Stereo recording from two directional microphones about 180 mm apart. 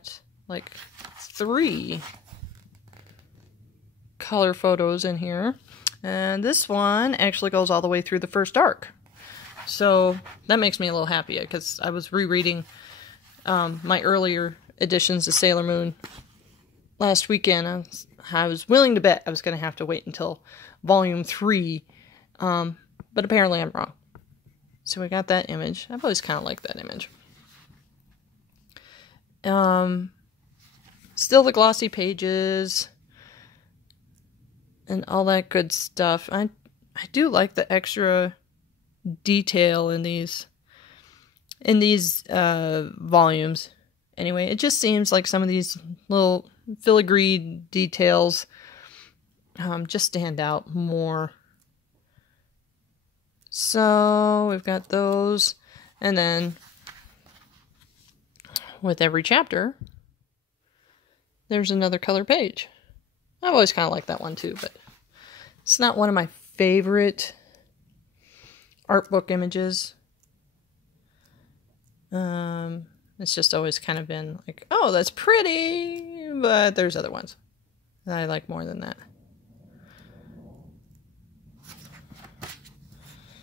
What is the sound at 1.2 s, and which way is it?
Speech, 20° left (ahead or behind).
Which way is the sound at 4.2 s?
15° left (ahead or behind).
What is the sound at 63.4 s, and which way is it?
Speech, 25° left (ahead or behind).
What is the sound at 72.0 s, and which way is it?
Speech, 30° left (ahead or behind).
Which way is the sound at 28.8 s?
25° left (ahead or behind).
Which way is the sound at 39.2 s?
25° left (ahead or behind).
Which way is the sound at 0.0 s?
20° left (ahead or behind).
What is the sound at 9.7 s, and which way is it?
Speech, 25° left (ahead or behind).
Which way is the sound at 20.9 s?
10° left (ahead or behind).